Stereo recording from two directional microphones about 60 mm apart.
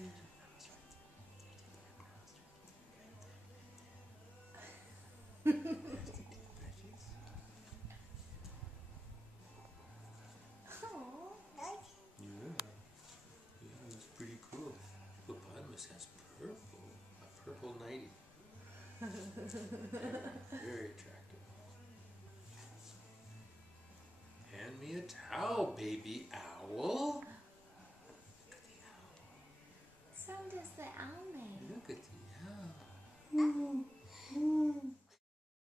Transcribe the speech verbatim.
Oh, nice. Yeah. Yeah, that's pretty cool. Hippopotamus has purple. A purple nightie. Very attractive. Hand me a towel, baby owl. Look at the owl. What sound does the owl make? Look at the owl.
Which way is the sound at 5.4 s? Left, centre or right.
Right.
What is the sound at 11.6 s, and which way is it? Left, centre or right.
Babbling, centre.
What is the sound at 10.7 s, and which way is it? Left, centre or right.
Music, right.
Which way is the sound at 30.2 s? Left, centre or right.
Right.